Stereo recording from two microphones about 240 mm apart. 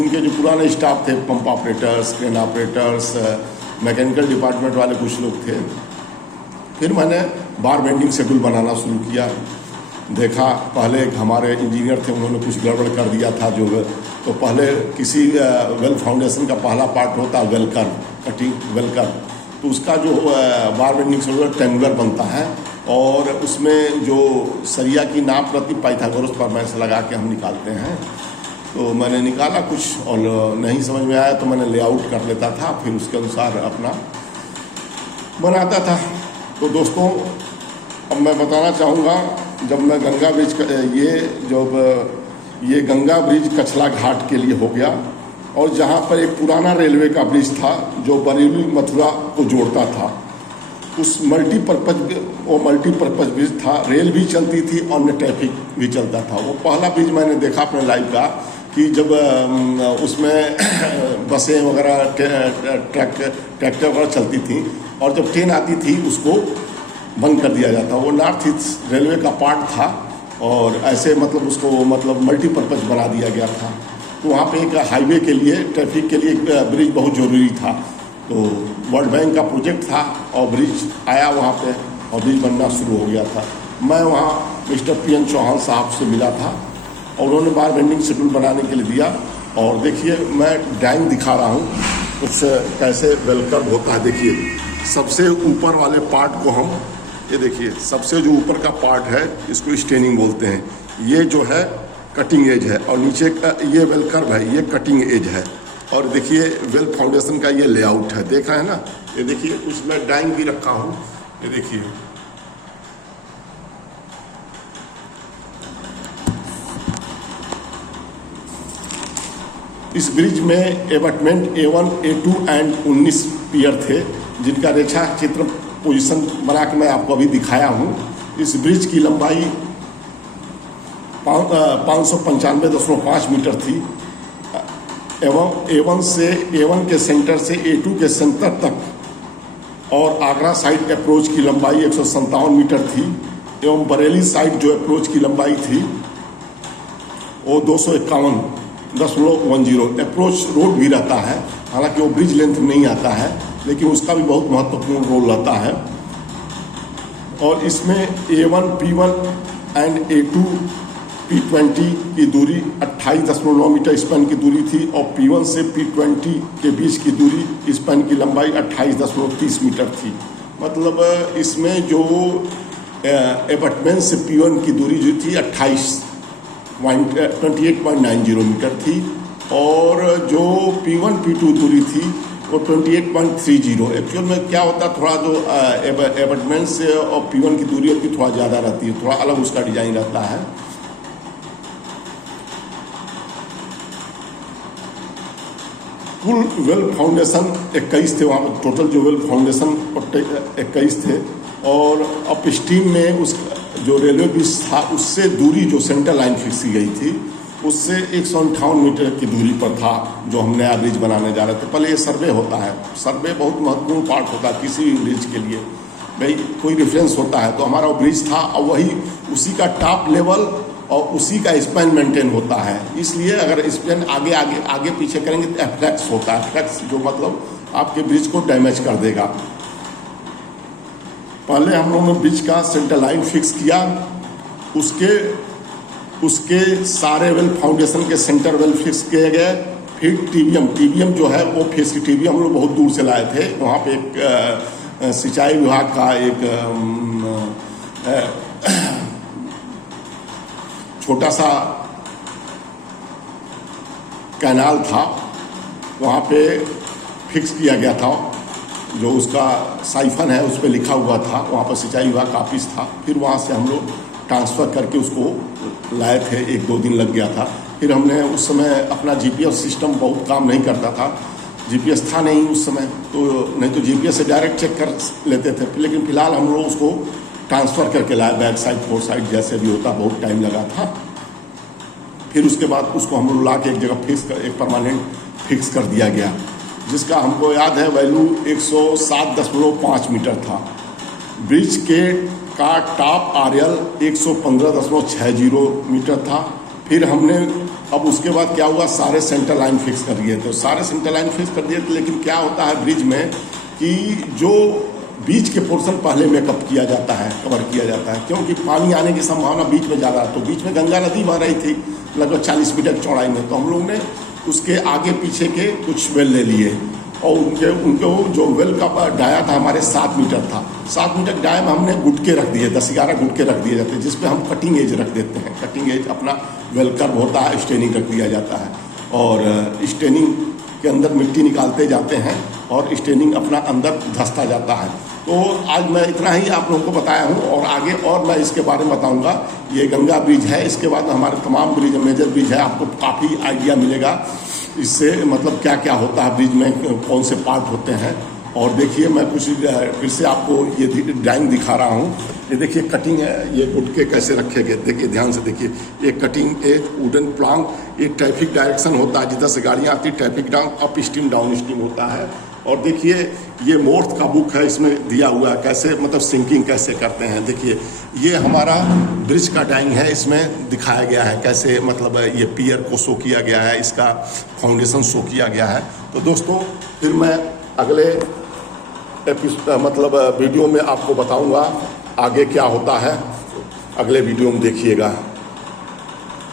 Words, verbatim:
उनके जो पुराने स्टाफ थे, pump operators, crane operators, mechanical department वाले कुछ लोग थे। फिर मैंने बार बेंडिंग शेड्यूल बनाना शुरू किया। देखा पहले हमारे इंजीनियर थे, उन्होंने कुछ गड़बड़ कर दिया था जो तो पहले किसी वेल फाउंडेशन का पहला पार्ट होता है वेल कर कटिंग वेल कर, तो उसका जो बार बेंडिंग शेड्यूल ट्रेंगुलर बनता है और उसमें जो सरिया की नाप रहती पाइथागोरस फॉर्मूला से लगा के हम निकालते हैं। तो मैंने निकाला कुछ और नहीं समझ में आया तो मैंने लेआउट कर लेता था, फिर उसके अनुसार अपना बनाता था। तो दोस्तों अब मैं बताना चाहूँगा, जब मैं गंगा ब्रिज ये जब ये गंगा ब्रिज कछला घाट के लिए हो गया और जहाँ पर एक पुराना रेलवे का ब्रिज था जो बरेली मथुरा को जोड़ता था, उस मल्टीपर्पज वो मल्टीपर्पज ब्रिज था, रेल भी चलती थी और ट्रैफिक भी चलता था। वो पहला ब्रिज मैंने देखा अपने लाइफ का कि जब उसमें बसें वगैरह ट्रक ट्रैक्टर वगैरह चलती थी और जब ट्रेन आती थी उसको बंद कर दिया जाता। वो नॉर्थ ईस्ट रेलवे का पार्ट था और ऐसे मतलब उसको मतलब मल्टीपर्पज बना दिया गया था। तो वहाँ पे एक हाईवे के लिए ट्रैफिक के लिए एक ब्रिज बहुत ज़रूरी था। तो वर्ल्ड बैंक का प्रोजेक्ट था और ब्रिज आया वहाँ पे और ब्रिज बनना शुरू हो गया था। मैं वहाँ मिस्टर पी एन चौहान साहब से मिला था और उन्होंने बार बेंडिंग शेड्यूल बनाने के लिए दिया। और देखिए मैं ड्राइंग दिखा रहा हूँ कुछ कैसे वेलकम होता है। देखिए सबसे ऊपर वाले पार्ट को हम ये देखिए सबसे जो ऊपर का पार्ट है इसको स्टेनिंग बोलते हैं। ये जो है कटिंग एज है और नीचे का ये वेल कर्व है, ये कटिंग एज है। और देखिए वेल फाउंडेशन का ये लेआउट है, देखा है ना। ये देखिए उसमें ड्राइंग भी रखा हूँ, ये देखिए इस ब्रिज में abutment A one A to and उन्नीस पियर थे जिनका रेखा चित्र पोजीशन बना के मैं आपको अभी दिखाया हूँ। इस ब्रिज की लंबाई पाँच सौ पंचानवे दशमलव पाँच मीटर थी एवं ए वन से ए वन के सेंटर से ए टू के सेंटर तक और आगरा साइड अप्रोच की लंबाई एक सौ संतावन मीटर थी एवं बरेली साइड जो अप्रोच की लंबाई थी वो दो सौ इक्यावन दशमलव वन जीरो। अप्रोच रोड भी रहता है, हालांकि वो ब्रिज लेंथ नहीं आता है लेकिन उसका भी बहुत महत्वपूर्ण रोल रहता है। और इसमें ए one P one and A to P twenty की दूरी अट्ठाईस दशमलव नौ मीटर स्पैन की दूरी थी और पी वन से पी ट्वेंटी के बीच की दूरी स्पैन की लंबाई अट्ठाईस दशमलव तीस मीटर थी। मतलब इसमें जो एबटमेंट से पी वन की दूरी जो थी अट्ठाईस point twenty eight point nine zero metre थी और जो पी वन पी टू दूरी थी वो twenty eight point three zero. Actual में क्या होता है, थोड़ा जो एबटमेंट से और पी वन की दूरी होती है थोड़ा ज़्यादा रहती है, थोड़ा अलग उसका डिजाइन रहता है। कुल वेल्थ फाउंडेशन इक्कीस थे, वहाँ पर टोटल जो वेल्थ फाउंडेशन इक्कीस थे, और अप स्ट्रीम में उस जो रेलवे ब्रिज था उससे दूरी जो सेंट्रल लाइन फिक्स की गई थी उससे एक सौ अंठावन मीटर की दूरी पर था जो हम नया ब्रिज बनाने जा रहे थे। पहले ये सर्वे होता है, सर्वे बहुत महत्वपूर्ण पार्ट होता है किसी भी ब्रिज के लिए। भाई कोई रेफरेंस होता है, तो हमारा वो ब्रिज था और वही उसी का टॉप लेवल और उसी का स्पैन मेंटेन होता है। इसलिए अगर स्पैन आगे आगे आगे पीछे करेंगे तो एफ्लेक्स होता है, एफ्लेक्स जो मतलब आपके ब्रिज को डैमेज कर देगा। पहले हम लोगों ने ब्रिज का सेंटर लाइन फिक्स किया, उसके उसके सारे वेल फाउंडेशन के सेंटर वेल फिक्स किए गए। फिर टीबीएम टीबीएम जो है वो फिक्स टीबीएम हम लोग बहुत दूर से लाए थे। वहाँ पे एक सिंचाई विभाग का एक आ, छोटा सा कैनाल था, वहाँ पे फिक्स किया गया था, जो उसका साइफन है उस पर लिखा हुआ था, वहाँ पर सिंचाई विभाग का ऑफिस था। फिर वहाँ से हम लोग ट्रांसफ़र करके उसको लाए थे, एक दो दिन लग गया था। फिर हमने उस समय अपना जीपीएस सिस्टम बहुत काम नहीं करता था, जीपीएस था नहीं उस समय, तो नहीं तो जीपीएस से डायरेक्ट चेक कर लेते थे। लेकिन फिलहाल हम लोग उसको ट्रांसफ़र करके लाए, बैक साइड फोर साइड जैसे भी होता, बहुत टाइम लगा था। फिर उसके बाद उसको हम लोग ला के एक जगह फिक्स कर, एक परमानेंट फिक्स कर दिया गया, जिसका हमको याद है वैल्यू एक सौ सात दशमलव पाँच मीटर था। ब्रिज के का टॉप आरएल एक सौ पंद्रह दशमलव छः जीरो मीटर था। फिर हमने अब उसके बाद क्या हुआ, सारे सेंटर लाइन फिक्स कर दिए थे, सारे सेंटर लाइन फिक्स कर दिए थे। लेकिन क्या होता है ब्रिज में कि जो बीच के पोर्शन पहले मेकअप किया जाता है, कवर किया जाता है, क्योंकि पानी आने की संभावना बीच में ज़्यादा है। तो बीच में गंगा नदी बह रही थी लगभग चालीस मीटर चौड़ाई में, तो हम लोग ने उसके आगे पीछे के कुछ वेल ले लिए और उनके उनको जो वेल का डाया था हमारे सात मीटर था, सात मीटर डाया में हमने गुटके रख दिए, दस ग्यारह गुटके रख दिए जाते हैं, जिसपे हम कटिंग एज रख देते हैं। कटिंग एज अपना वेल कर्व होता है, स्टेनिंग रख दिया जाता है, और स्टेनिंग के अंदर मिट्टी निकालते जाते हैं और स्टेनिंग अपना अंदर धंसता जाता है। तो आज मैं इतना ही आप लोगों को बताया हूँ, और आगे और मैं इसके बारे में बताऊँगा। ये गंगा ब्रिज है, इसके बाद हमारे तमाम ब्रिज मेजर ब्रिज है, आपको काफ़ी आइडिया मिलेगा इससे, मतलब क्या क्या होता है ब्रिज में, कौन से पार्ट होते हैं। और देखिए मैं कुछ फिर से आपको ये ड्राइंग दिखा रहा हूँ। ये देखिए कटिंग है, ये गुटके कैसे रखे गए, देखिए ध्यान से देखिए। ये कटिंग, एक वुडन प्लांक, ये ट्रैफिक डायरेक्शन होता है, जिधर से गाड़ियाँ आती, traffic down up stream down stream होता है। और देखिए ये मोर्थ का बुक है, इसमें दिया हुआ है कैसे मतलब सिंकिंग कैसे करते हैं। देखिए ये हमारा ब्रिज का ड्राइंग है, इसमें दिखाया गया है कैसे मतलब ये पियर को शो किया गया है, इसका फाउंडेशन शो किया गया है। तो दोस्तों फिर मैं अगले एपिसोड मतलब वीडियो में आपको बताऊंगा आगे क्या होता है, अगले वीडियो में देखिएगा।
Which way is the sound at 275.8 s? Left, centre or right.
Centre.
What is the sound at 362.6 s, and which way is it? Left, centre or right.
A man's voice, right.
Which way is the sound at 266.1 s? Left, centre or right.
Centre.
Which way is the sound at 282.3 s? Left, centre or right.
Centre.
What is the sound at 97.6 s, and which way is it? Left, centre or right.
A man's voice, right.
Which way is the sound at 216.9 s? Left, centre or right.
Centre.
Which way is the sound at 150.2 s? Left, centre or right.
Centre.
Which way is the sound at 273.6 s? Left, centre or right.
Centre.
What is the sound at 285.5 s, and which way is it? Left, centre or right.
A man's voice, centre.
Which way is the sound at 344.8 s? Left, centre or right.
Centre.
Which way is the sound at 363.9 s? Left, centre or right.
Right.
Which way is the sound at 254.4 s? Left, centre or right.
Centre.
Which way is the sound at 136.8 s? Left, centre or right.
Centre.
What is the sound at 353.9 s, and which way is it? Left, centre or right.
A man's voice, right.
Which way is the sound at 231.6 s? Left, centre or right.
Centre.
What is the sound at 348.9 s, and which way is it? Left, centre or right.
A man's voice, centre.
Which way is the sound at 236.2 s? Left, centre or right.
Centre.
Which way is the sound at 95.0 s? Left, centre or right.
Right.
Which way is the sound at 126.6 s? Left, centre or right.
Centre.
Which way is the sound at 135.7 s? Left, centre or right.
Centre.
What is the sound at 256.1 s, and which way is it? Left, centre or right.
A man's voice, centre.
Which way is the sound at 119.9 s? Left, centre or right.
Centre.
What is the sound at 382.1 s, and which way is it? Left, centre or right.
A man's voice, centre.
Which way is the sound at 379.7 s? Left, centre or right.
Centre.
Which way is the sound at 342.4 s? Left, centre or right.
Centre.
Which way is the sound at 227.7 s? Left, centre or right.
Centre.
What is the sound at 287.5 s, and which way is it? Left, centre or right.
A man's voice, centre.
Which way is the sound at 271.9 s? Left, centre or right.
Centre.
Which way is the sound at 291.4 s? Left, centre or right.
Centre.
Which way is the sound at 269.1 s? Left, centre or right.
Centre.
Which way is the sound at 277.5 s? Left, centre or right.
Centre.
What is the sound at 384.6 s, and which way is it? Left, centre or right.
A man's voice, centre.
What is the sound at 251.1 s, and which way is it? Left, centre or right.
A man's voice, centre.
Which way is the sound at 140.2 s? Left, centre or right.
Centre.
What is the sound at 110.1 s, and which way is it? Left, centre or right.
A man's voice, right.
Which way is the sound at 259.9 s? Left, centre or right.
Centre.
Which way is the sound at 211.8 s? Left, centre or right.
Centre.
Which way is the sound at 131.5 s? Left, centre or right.
Centre.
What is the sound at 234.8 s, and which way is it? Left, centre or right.
A man's voice, centre.